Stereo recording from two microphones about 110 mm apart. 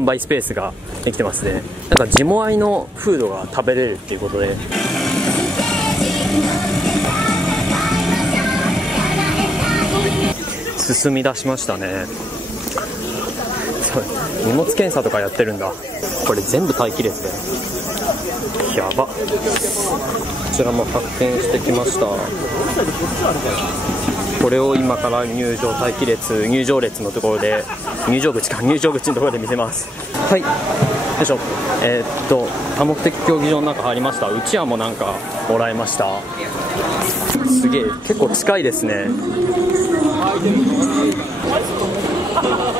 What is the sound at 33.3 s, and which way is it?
Speech, 5° right (ahead or behind).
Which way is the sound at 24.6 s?
5° right (ahead or behind).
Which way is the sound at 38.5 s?
20° left (ahead or behind).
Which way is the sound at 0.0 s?
25° right (ahead or behind).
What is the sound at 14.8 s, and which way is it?
Speech, 10° left (ahead or behind).